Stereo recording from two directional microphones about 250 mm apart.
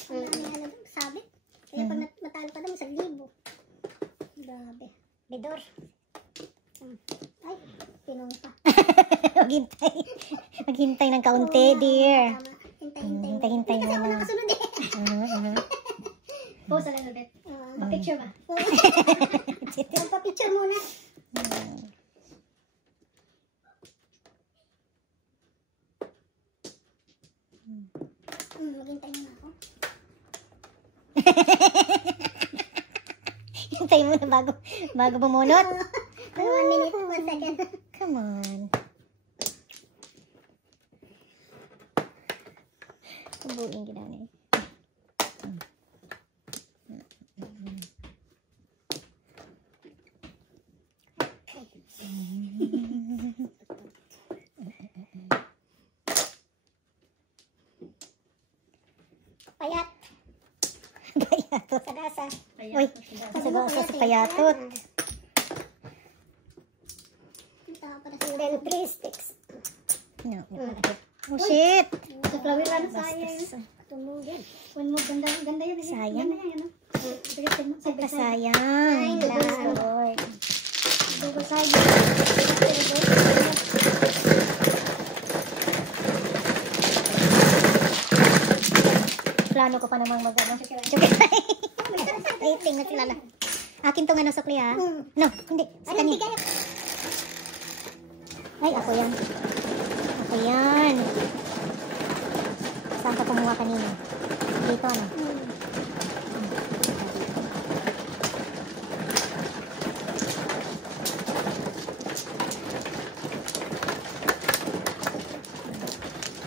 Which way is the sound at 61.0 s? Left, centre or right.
Right.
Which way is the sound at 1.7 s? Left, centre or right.
Centre.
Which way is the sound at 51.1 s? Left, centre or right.
Right.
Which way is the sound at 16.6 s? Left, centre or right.
Right.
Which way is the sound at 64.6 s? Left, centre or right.
Centre.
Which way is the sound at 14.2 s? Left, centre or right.
Centre.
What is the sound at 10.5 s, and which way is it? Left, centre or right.
A child's voice, right.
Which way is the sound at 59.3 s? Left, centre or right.
Centre.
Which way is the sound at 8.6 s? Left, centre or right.
Right.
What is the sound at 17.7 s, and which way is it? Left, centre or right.
Giggle, right.